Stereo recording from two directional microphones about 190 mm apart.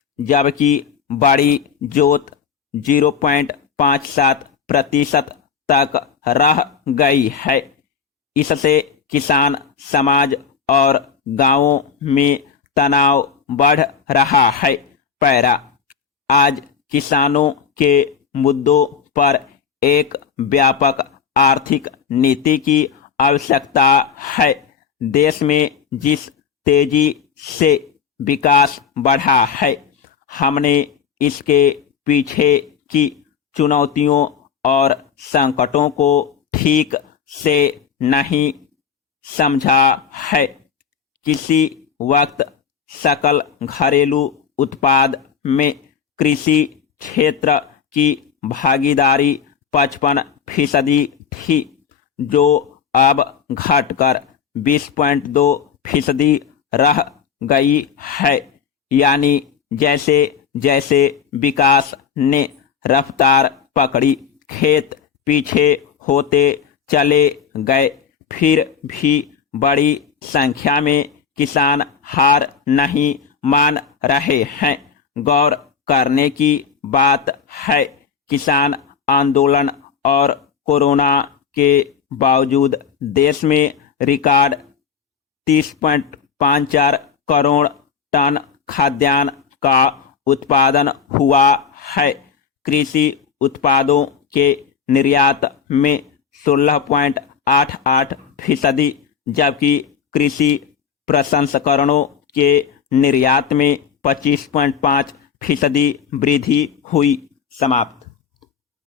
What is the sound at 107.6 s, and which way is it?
Speech, 40° left (ahead or behind).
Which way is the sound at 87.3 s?
45° left (ahead or behind).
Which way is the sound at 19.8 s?
50° left (ahead or behind).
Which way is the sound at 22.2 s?
50° left (ahead or behind).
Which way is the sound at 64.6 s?
50° left (ahead or behind).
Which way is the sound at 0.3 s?
45° left (ahead or behind).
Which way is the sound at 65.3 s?
45° left (ahead or behind).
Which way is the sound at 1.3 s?
50° left (ahead or behind).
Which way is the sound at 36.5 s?
45° left (ahead or behind).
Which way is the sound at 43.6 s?
50° left (ahead or behind).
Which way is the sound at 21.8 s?
40° left (ahead or behind).